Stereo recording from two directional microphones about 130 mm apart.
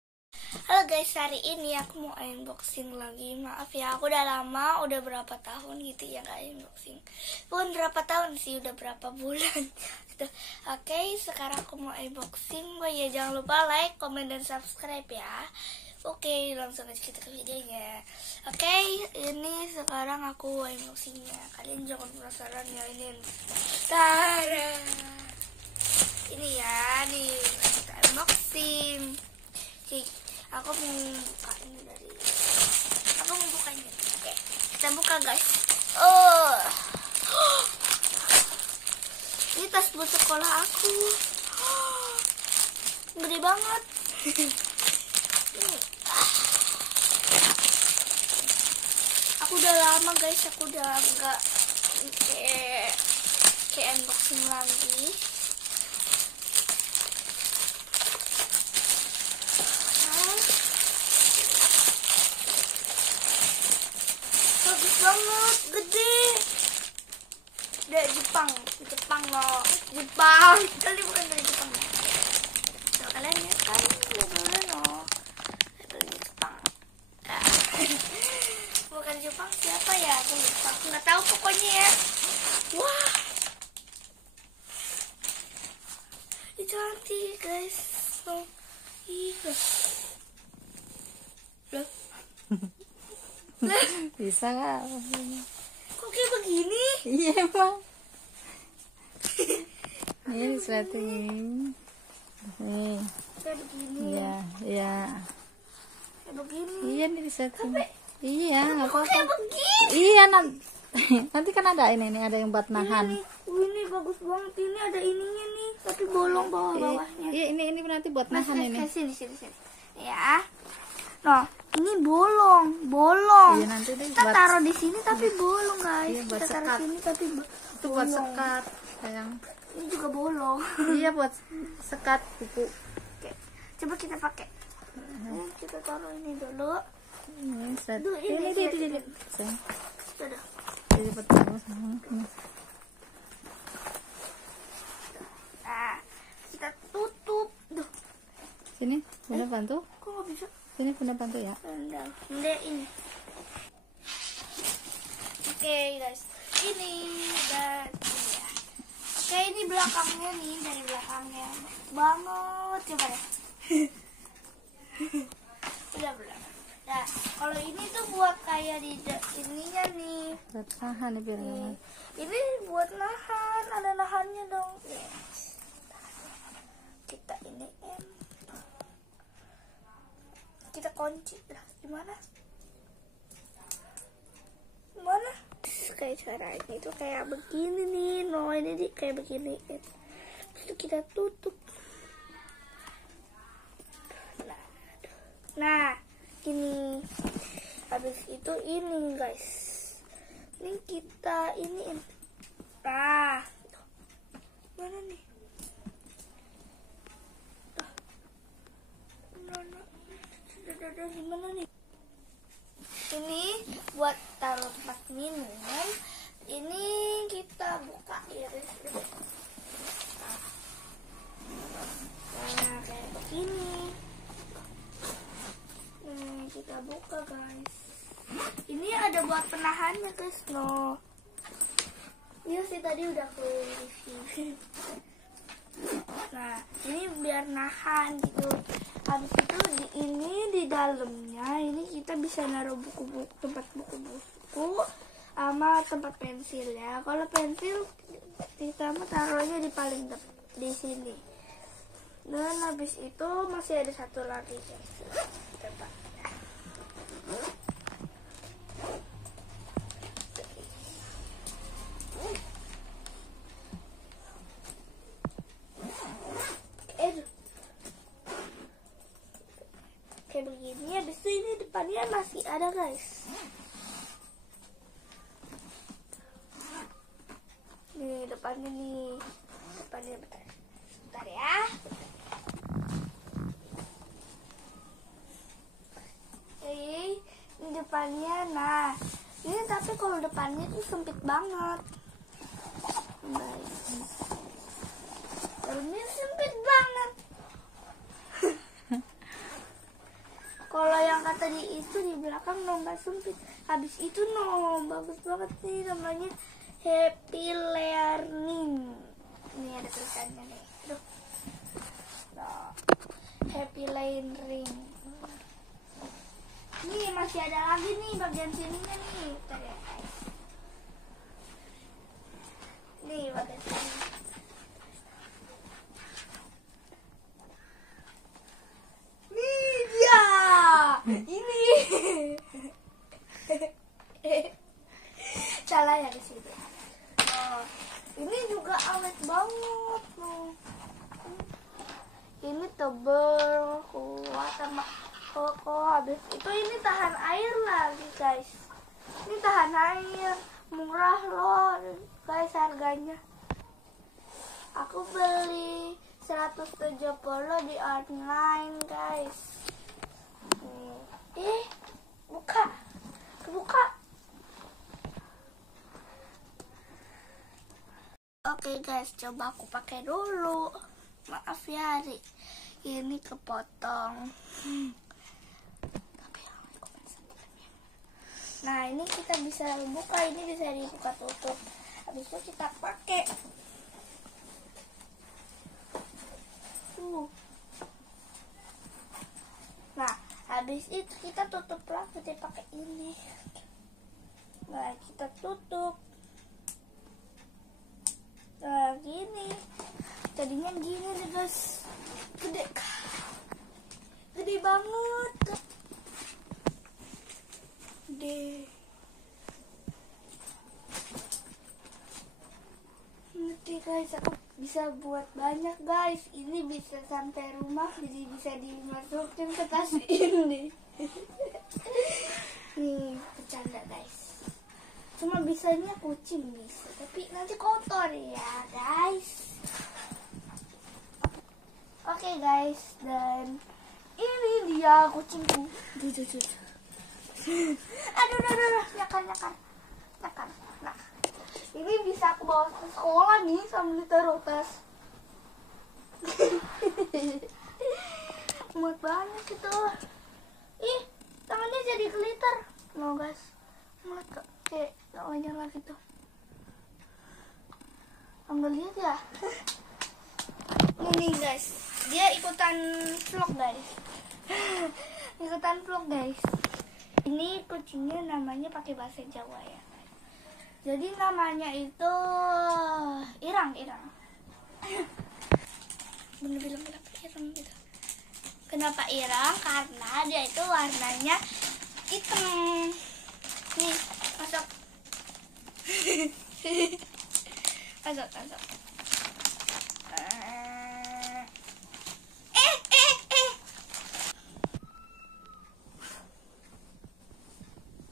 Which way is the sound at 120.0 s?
Centre (ahead or behind).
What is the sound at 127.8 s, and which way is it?
A child's voice, centre (ahead or behind).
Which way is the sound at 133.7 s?
Centre (ahead or behind).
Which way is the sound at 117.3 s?
65° right (ahead or behind).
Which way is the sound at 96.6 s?
10° right (ahead or behind).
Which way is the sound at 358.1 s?
10° left (ahead or behind).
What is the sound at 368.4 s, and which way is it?
Speech, 30° left (ahead or behind).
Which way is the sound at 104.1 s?
40° right (ahead or behind).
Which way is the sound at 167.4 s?
10° right (ahead or behind).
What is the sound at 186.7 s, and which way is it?
Speech, 20° right (ahead or behind).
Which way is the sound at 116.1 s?
Centre (ahead or behind).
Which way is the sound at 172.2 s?
Centre (ahead or behind).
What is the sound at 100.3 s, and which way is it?
Speech, 35° right (ahead or behind).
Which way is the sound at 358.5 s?
25° left (ahead or behind).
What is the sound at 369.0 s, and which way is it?
A child's voice, 10° left (ahead or behind).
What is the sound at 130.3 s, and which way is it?
A child's voice, centre (ahead or behind).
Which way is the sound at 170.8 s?
30° right (ahead or behind).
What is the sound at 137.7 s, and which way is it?
Speech, 15° right (ahead or behind).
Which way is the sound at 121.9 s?
Centre (ahead or behind).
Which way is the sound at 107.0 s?
40° right (ahead or behind).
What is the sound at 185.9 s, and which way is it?
Speech, 45° right (ahead or behind).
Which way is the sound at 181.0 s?
Centre (ahead or behind).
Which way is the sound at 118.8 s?
Centre (ahead or behind).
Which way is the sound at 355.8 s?
25° left (ahead or behind).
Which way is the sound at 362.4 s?
10° left (ahead or behind).